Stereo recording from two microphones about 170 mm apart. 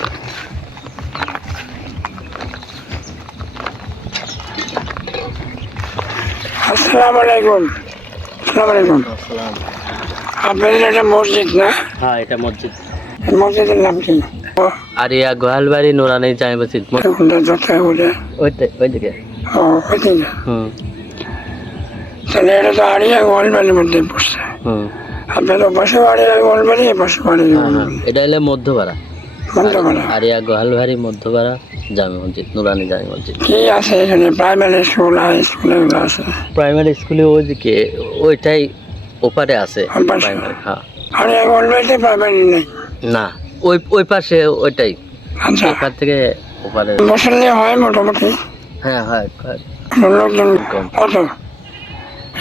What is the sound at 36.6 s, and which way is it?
Speech, 5° right (ahead or behind).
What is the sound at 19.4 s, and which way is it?
Speech, 20° left (ahead or behind).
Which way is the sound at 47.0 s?
Centre (ahead or behind).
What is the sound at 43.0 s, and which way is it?
Speech, centre (ahead or behind).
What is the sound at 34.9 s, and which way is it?
Speech, 15° left (ahead or behind).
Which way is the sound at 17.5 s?
15° left (ahead or behind).